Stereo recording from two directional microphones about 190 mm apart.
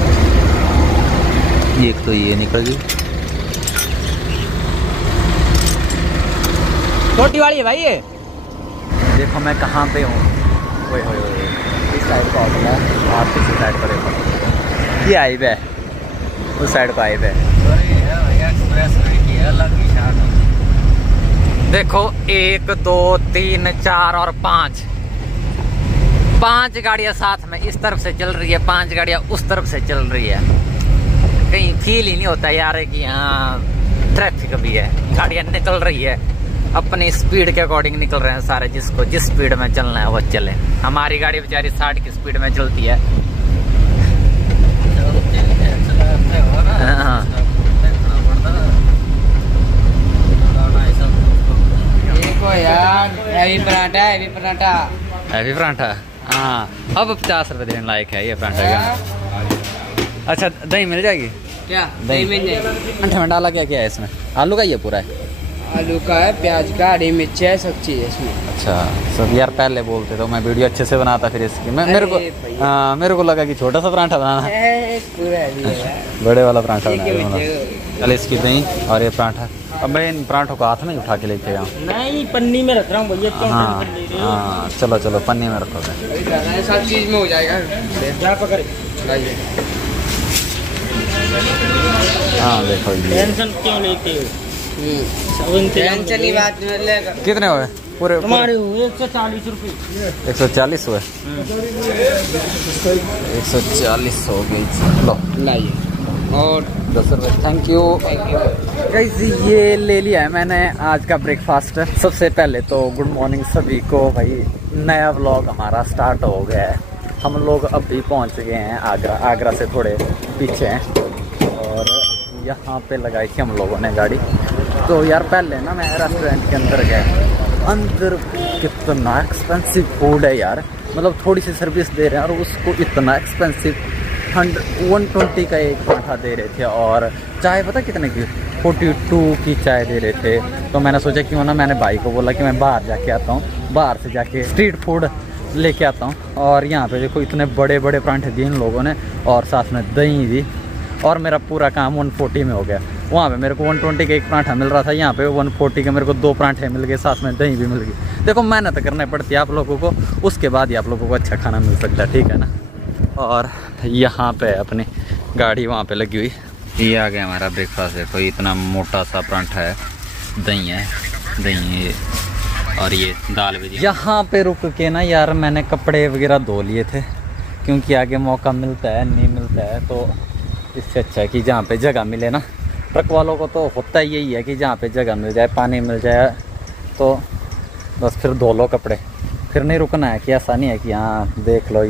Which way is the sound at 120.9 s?
30° right (ahead or behind).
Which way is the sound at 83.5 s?
15° right (ahead or behind).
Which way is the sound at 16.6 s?
10° left (ahead or behind).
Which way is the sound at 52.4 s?
40° right (ahead or behind).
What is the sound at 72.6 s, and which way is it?
A man's voice, 25° right (ahead or behind).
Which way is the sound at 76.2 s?
15° right (ahead or behind).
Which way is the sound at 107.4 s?
20° left (ahead or behind).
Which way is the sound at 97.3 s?
5° right (ahead or behind).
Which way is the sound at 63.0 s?
20° right (ahead or behind).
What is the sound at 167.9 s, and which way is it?
Speech, 10° right (ahead or behind).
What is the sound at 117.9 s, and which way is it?
Speech, 10° right (ahead or behind).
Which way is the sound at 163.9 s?
Centre (ahead or behind).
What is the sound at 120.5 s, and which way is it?
Speech, 15° right (ahead or behind).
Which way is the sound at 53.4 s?
35° right (ahead or behind).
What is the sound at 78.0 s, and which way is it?
Speech, 20° right (ahead or behind).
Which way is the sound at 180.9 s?
Centre (ahead or behind).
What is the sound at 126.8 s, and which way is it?
Speech, 55° left (ahead or behind).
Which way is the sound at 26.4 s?
5° right (ahead or behind).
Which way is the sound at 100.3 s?
15° right (ahead or behind).